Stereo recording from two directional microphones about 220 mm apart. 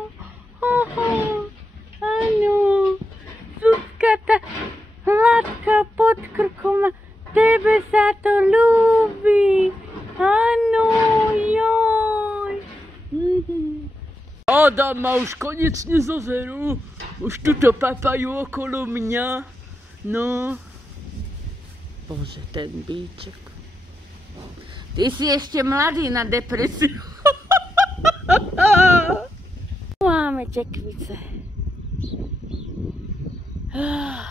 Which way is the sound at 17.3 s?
10° right (ahead or behind).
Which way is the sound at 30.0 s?
5° right (ahead or behind).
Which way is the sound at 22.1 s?
20° right (ahead or behind).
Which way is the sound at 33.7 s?
5° right (ahead or behind).